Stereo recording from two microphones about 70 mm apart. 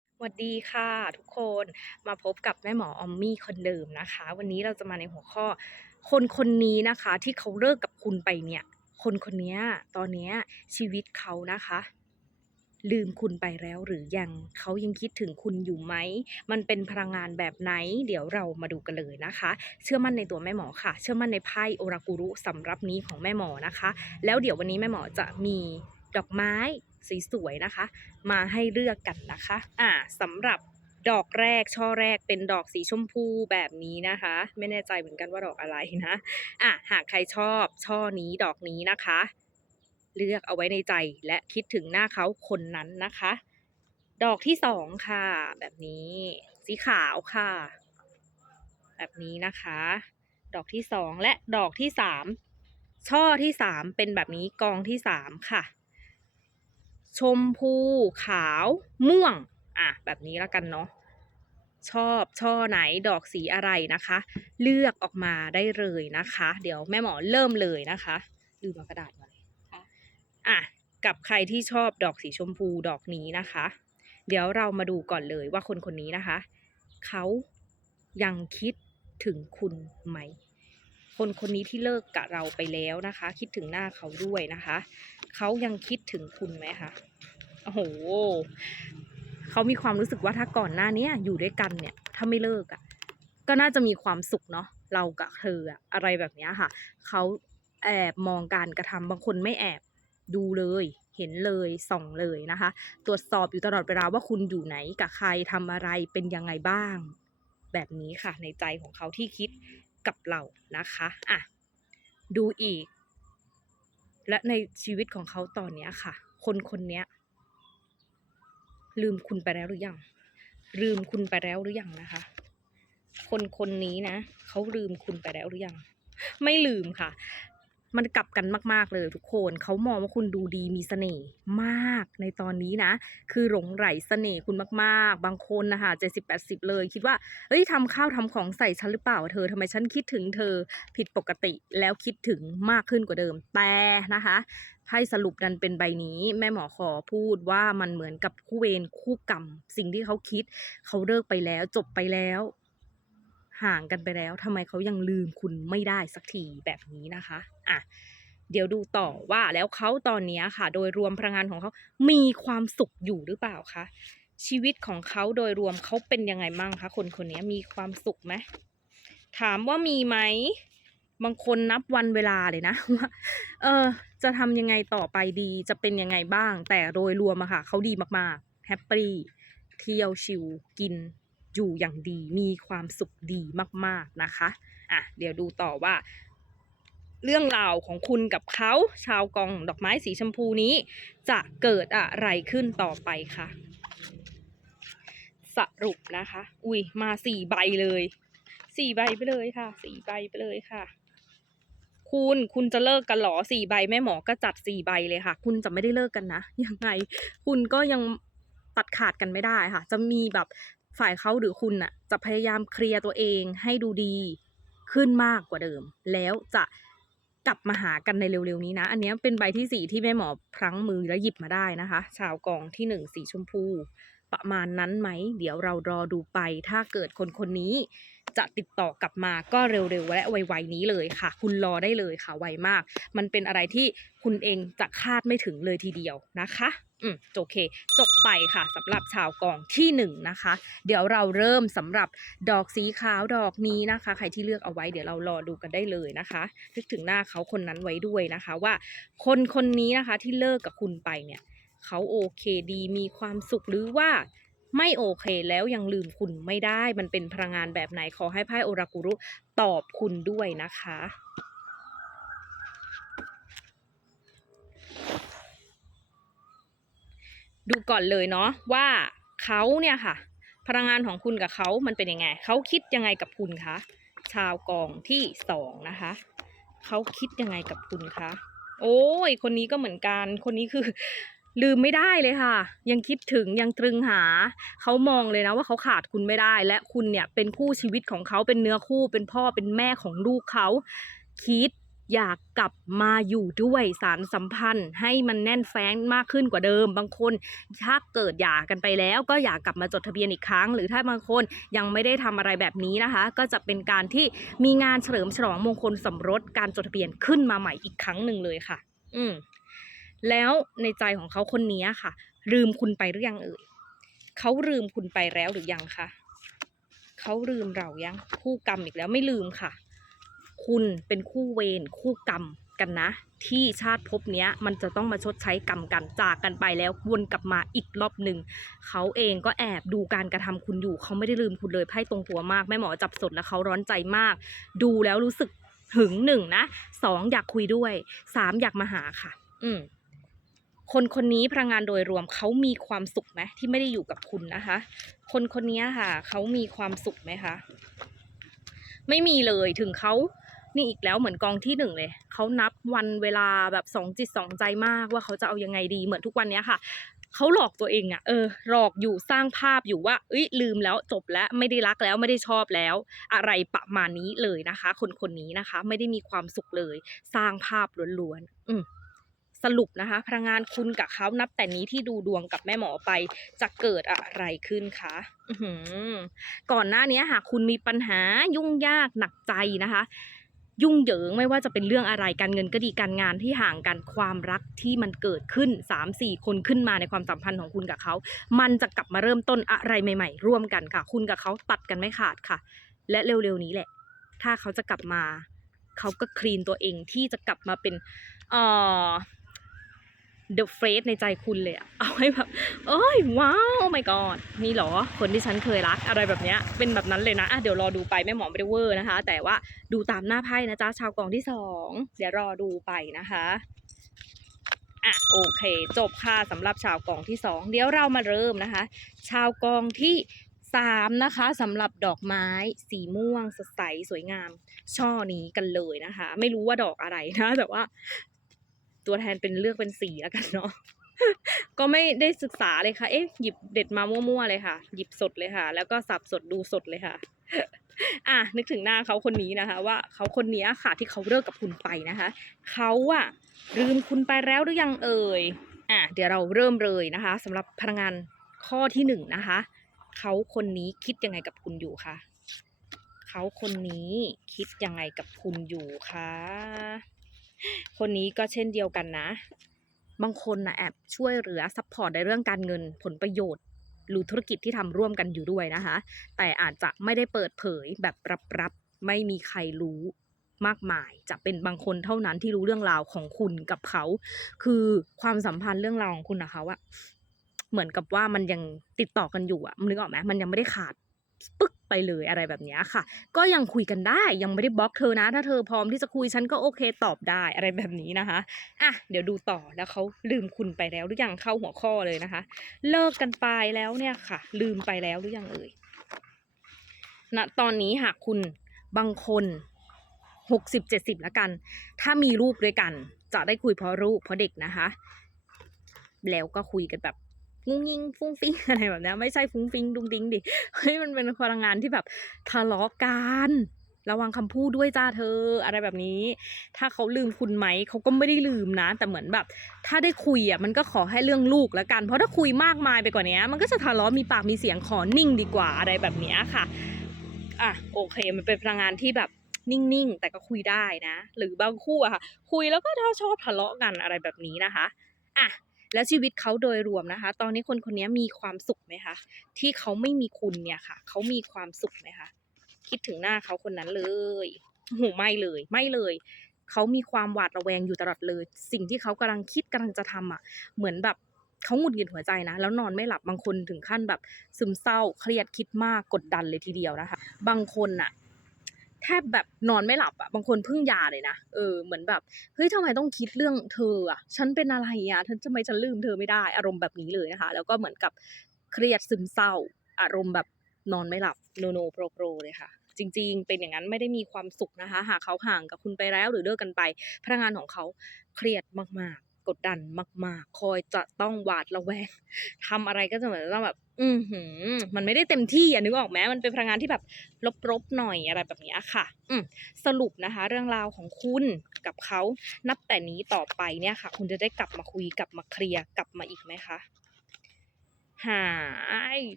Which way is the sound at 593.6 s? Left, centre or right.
Left.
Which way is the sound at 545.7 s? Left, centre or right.
Left.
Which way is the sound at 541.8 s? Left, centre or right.
Right.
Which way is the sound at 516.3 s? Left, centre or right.
Left.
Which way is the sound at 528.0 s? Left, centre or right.
Left.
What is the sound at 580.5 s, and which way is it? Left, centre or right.
Speech, left.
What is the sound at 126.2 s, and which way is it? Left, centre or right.
Speech, left.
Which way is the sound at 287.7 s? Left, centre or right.
Left.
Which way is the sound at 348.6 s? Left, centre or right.
Left.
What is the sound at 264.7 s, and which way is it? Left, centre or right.
Music, right.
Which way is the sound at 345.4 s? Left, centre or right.
Left.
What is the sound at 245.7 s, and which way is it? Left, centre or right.
A woman's voice, left.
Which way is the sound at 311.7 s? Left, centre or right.
Left.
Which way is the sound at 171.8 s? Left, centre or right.
Left.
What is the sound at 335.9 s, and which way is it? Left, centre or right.
Speech, left.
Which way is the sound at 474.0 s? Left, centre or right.
Left.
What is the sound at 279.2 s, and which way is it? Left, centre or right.
A woman's voice, left.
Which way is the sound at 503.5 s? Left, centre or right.
Left.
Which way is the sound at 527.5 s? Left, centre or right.
Left.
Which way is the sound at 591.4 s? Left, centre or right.
Left.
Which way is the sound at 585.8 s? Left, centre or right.
Left.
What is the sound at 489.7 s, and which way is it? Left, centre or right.
Speech, centre.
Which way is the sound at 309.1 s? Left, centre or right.
Left.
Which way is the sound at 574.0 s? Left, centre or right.
Centre.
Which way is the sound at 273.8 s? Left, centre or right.
Right.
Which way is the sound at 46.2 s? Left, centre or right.
Left.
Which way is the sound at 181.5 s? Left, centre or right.
Left.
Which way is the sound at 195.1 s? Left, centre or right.
Left.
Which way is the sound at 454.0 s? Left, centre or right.
Right.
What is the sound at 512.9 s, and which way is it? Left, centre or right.
Speech, left.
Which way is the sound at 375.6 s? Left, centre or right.
Left.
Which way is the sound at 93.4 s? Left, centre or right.
Left.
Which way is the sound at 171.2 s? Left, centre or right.
Left.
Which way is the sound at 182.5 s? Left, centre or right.
Left.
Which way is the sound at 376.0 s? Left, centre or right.
Left.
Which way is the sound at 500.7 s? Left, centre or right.
Left.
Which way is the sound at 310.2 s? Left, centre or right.
Left.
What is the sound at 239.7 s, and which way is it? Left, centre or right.
Speech, left.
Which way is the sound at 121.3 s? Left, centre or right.
Centre.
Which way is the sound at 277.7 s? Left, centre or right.
Right.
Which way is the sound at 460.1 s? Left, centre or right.
Left.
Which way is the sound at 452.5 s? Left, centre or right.
Right.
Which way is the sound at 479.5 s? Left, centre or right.
Left.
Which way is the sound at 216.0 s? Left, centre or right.
Left.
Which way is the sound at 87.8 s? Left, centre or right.
Right.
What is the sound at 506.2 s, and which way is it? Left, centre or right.
Speech, left.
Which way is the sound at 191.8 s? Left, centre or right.
Centre.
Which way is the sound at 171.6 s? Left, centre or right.
Left.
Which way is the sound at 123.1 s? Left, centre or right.
Right.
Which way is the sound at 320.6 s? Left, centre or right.
Left.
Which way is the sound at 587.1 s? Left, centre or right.
Left.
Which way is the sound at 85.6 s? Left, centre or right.
Centre.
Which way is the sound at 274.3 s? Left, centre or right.
Left.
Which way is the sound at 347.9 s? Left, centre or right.
Right.